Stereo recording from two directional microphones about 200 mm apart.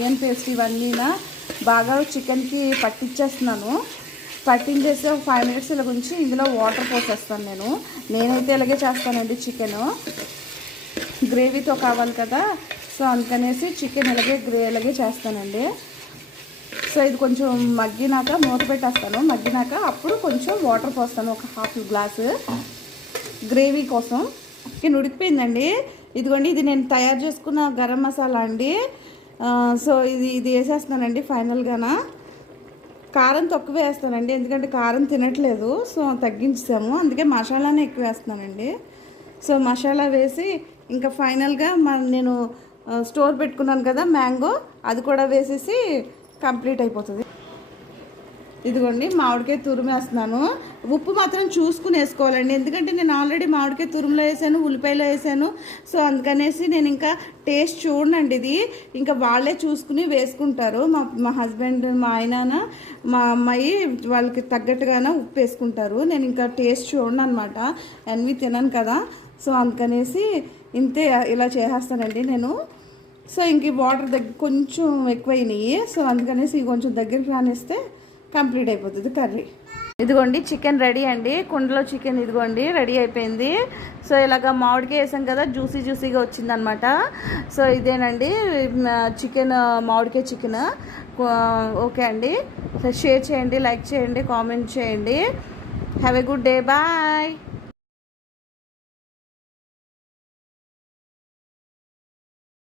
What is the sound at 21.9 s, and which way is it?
A woman's voice, 20° left (ahead or behind).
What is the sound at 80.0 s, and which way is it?
A woman's voice, 15° left (ahead or behind).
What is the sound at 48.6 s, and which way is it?
A woman's voice, 30° left (ahead or behind).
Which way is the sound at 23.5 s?
25° left (ahead or behind).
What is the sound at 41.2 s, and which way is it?
A woman's voice, 40° left (ahead or behind).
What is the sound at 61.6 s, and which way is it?
A woman's voice, 25° left (ahead or behind).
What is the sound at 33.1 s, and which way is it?
A woman's voice, 30° left (ahead or behind).